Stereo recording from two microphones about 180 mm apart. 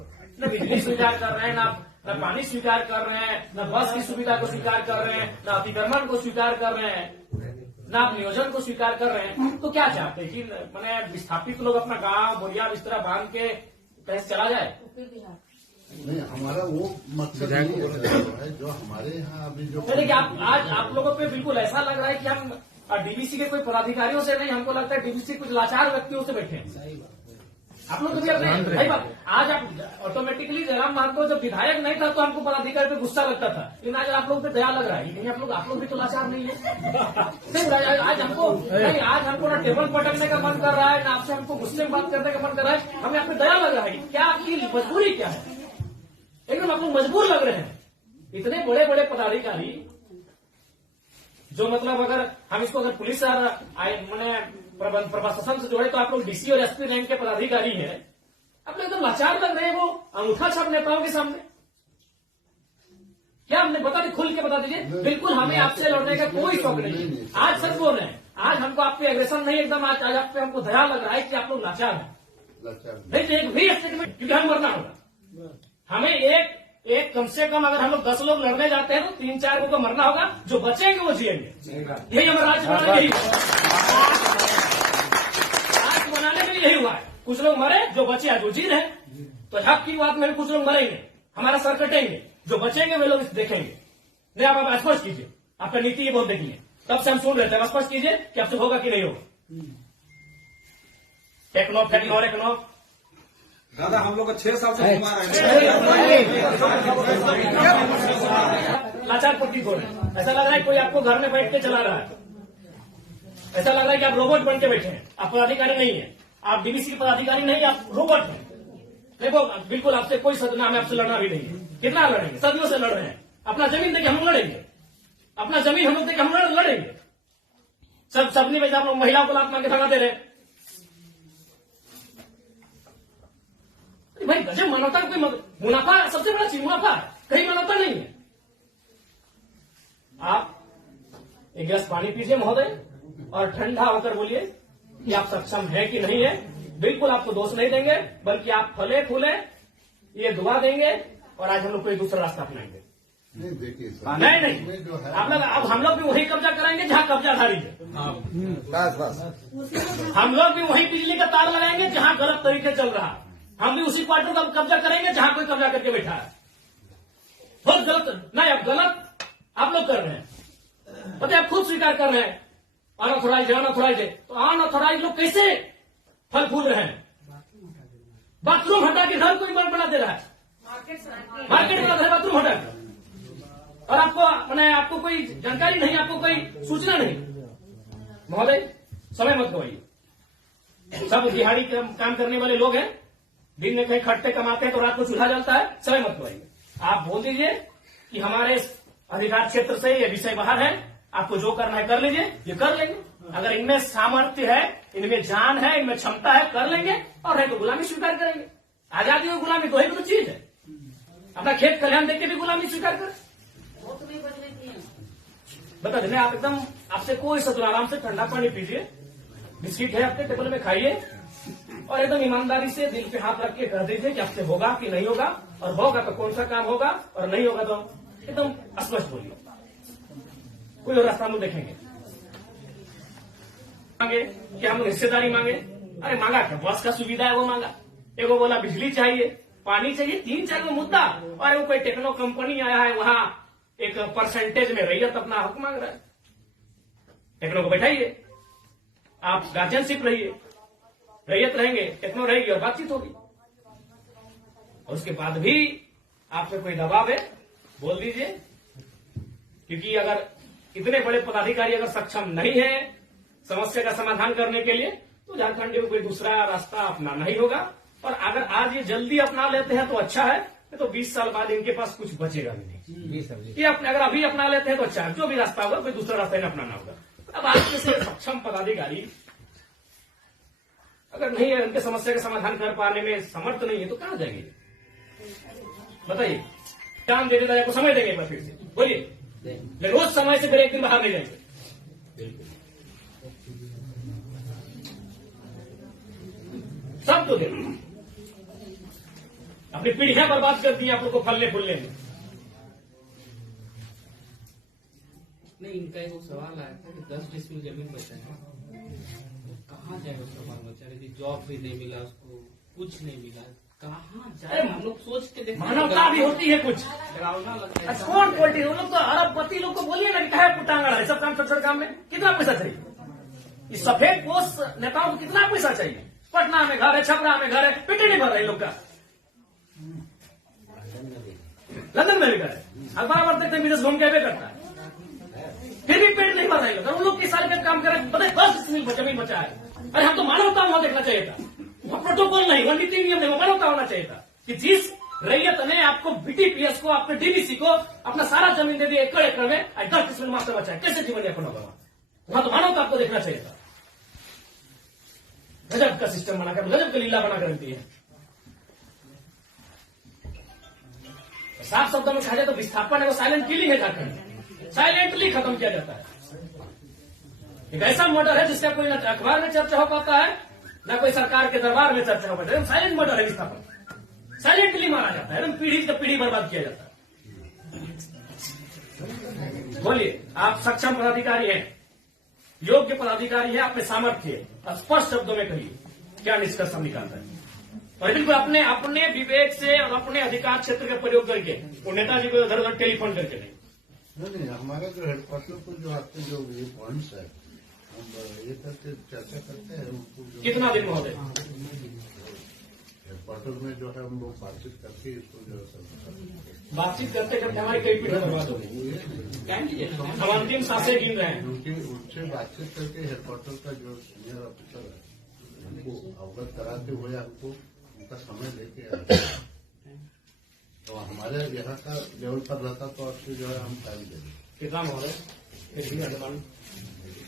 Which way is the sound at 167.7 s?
25° right (ahead or behind).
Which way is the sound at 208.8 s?
5° right (ahead or behind).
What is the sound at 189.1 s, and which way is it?
A man's voice, 25° right (ahead or behind).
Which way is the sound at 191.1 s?
25° right (ahead or behind).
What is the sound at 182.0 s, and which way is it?
A man's voice, 30° right (ahead or behind).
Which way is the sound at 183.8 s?
20° right (ahead or behind).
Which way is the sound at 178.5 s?
25° right (ahead or behind).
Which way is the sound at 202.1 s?
Centre (ahead or behind).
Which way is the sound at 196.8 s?
25° right (ahead or behind).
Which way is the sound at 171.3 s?
25° right (ahead or behind).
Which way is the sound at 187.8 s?
25° right (ahead or behind).